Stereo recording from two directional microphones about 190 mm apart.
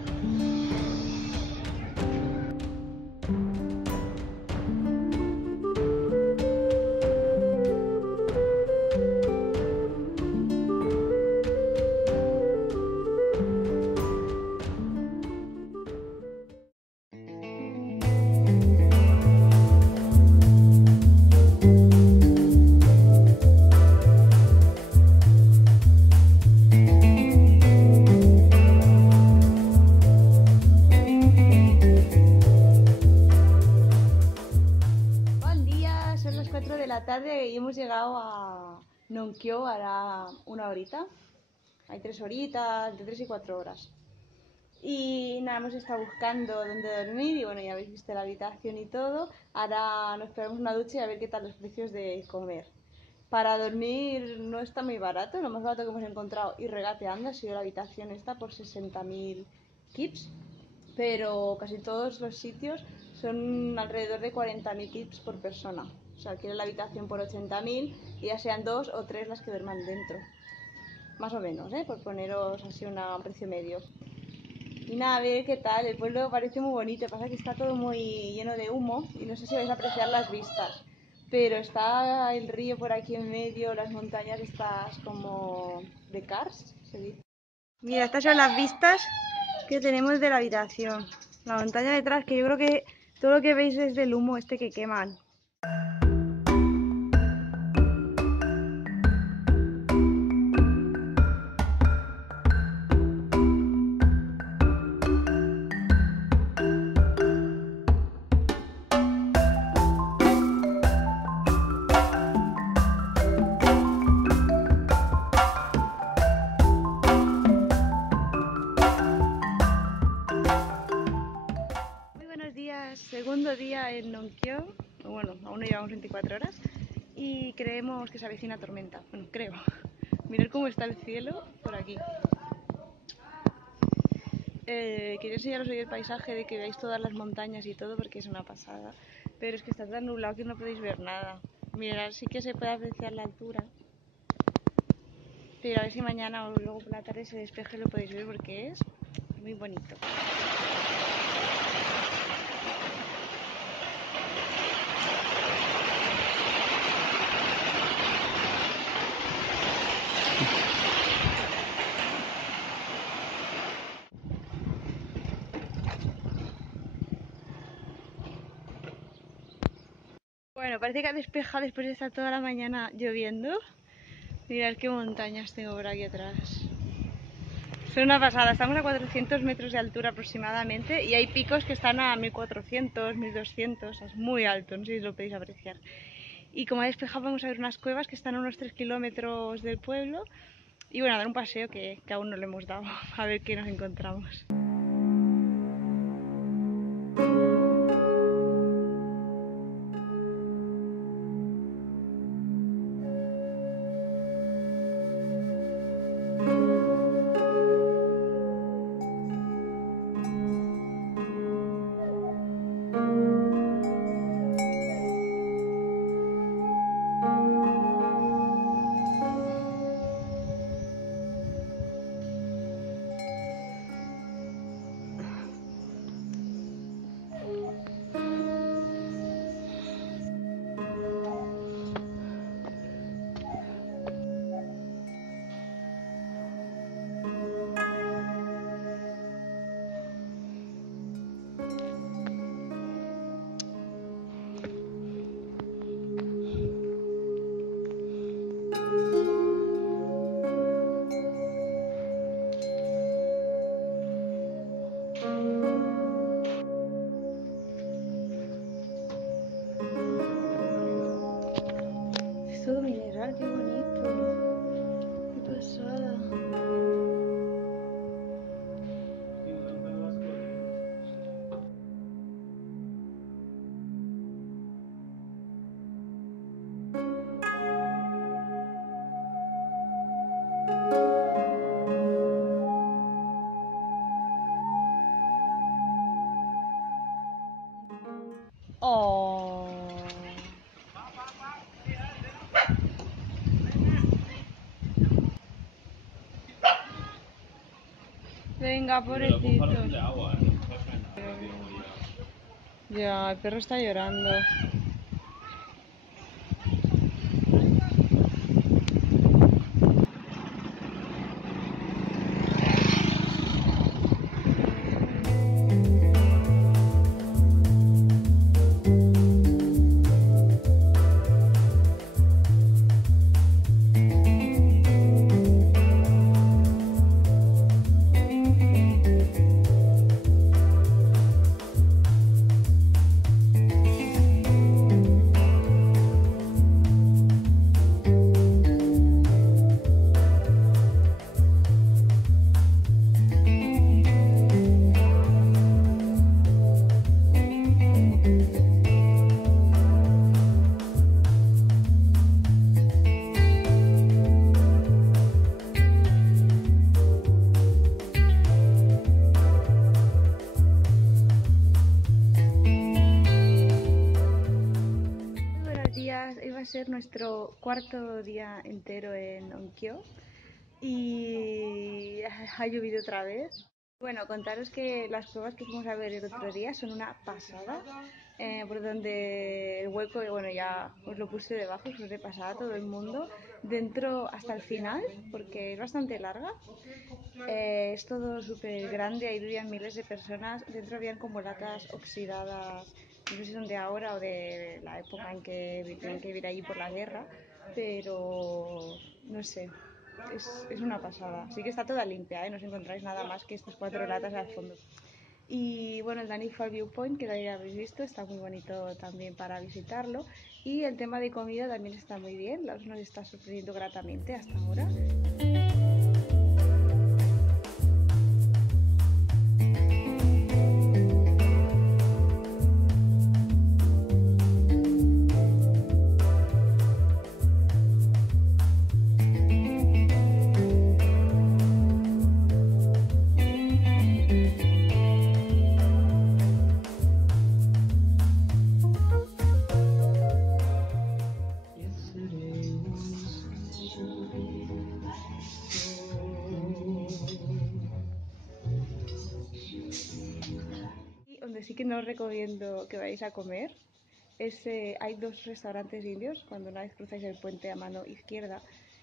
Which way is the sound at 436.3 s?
Centre (ahead or behind).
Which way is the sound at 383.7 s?
10° left (ahead or behind).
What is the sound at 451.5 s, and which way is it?
Speech, 10° left (ahead or behind).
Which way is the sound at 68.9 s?
20° left (ahead or behind).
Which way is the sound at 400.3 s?
10° left (ahead or behind).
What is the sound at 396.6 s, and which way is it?
Speech, centre (ahead or behind).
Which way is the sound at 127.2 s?
20° left (ahead or behind).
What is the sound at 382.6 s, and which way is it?
Speech, 5° right (ahead or behind).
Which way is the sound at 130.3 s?
5° left (ahead or behind).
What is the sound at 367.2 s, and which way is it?
Bird, 15° left (ahead or behind).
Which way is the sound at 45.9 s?
15° left (ahead or behind).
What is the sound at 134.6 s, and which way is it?
A woman's voice, 10° left (ahead or behind).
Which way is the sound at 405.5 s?
15° left (ahead or behind).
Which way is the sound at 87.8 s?
5° left (ahead or behind).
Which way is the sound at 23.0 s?
Centre (ahead or behind).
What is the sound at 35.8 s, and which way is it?
Music, 15° left (ahead or behind).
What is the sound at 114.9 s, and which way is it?
Music, centre (ahead or behind).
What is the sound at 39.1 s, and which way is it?
A woman's voice, 15° left (ahead or behind).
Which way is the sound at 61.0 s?
20° left (ahead or behind).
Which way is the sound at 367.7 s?
5° left (ahead or behind).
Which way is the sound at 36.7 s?
15° left (ahead or behind).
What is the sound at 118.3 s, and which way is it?
Music, centre (ahead or behind).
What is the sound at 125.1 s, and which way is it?
Speech, 5° left (ahead or behind).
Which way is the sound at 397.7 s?
15° left (ahead or behind).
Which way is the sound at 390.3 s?
10° left (ahead or behind).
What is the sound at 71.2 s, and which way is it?
A woman's voice, 20° left (ahead or behind).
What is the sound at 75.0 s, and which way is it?
A woman's voice, 25° left (ahead or behind).